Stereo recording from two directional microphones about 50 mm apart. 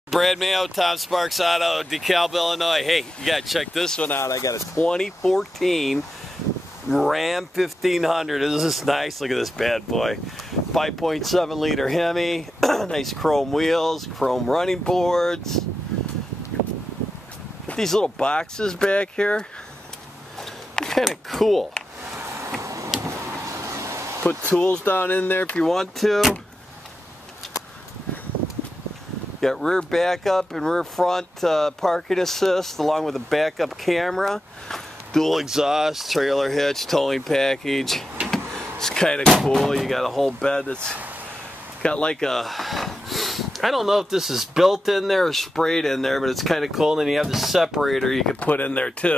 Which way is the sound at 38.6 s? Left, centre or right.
Centre.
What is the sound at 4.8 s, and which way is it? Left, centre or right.
Speech, centre.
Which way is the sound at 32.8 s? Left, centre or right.
Centre.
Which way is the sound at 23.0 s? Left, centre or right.
Right.